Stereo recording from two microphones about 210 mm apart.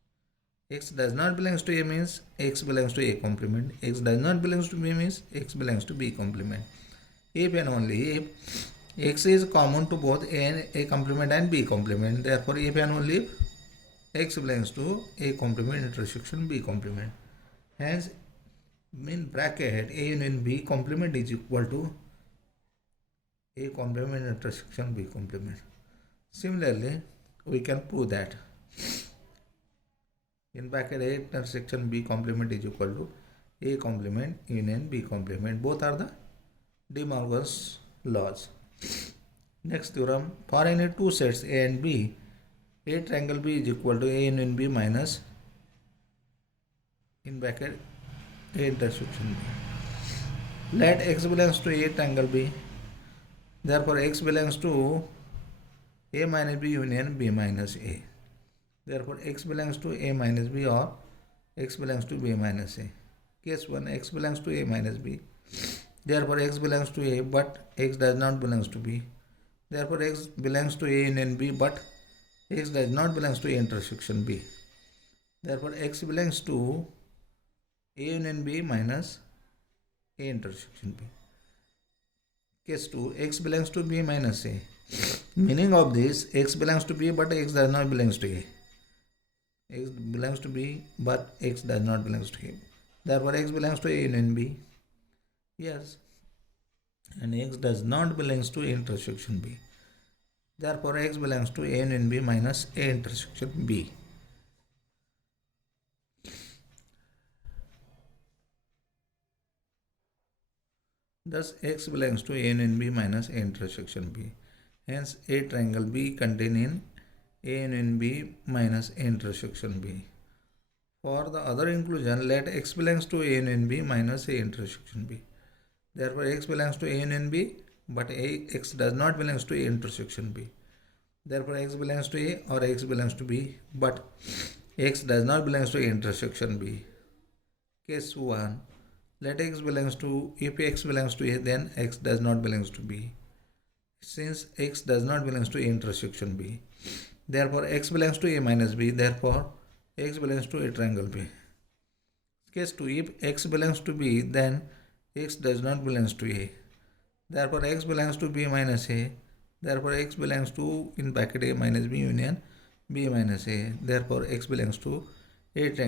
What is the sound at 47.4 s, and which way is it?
Speech, 50° left (ahead or behind).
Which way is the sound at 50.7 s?
50° left (ahead or behind).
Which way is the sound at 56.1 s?
50° left (ahead or behind).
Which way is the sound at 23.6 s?
50° left (ahead or behind).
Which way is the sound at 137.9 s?
50° left (ahead or behind).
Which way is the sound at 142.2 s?
50° left (ahead or behind).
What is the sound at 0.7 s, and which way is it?
Speech, 55° left (ahead or behind).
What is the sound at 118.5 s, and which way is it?
Speech, 50° left (ahead or behind).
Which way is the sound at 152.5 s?
55° left (ahead or behind).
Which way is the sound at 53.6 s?
50° left (ahead or behind).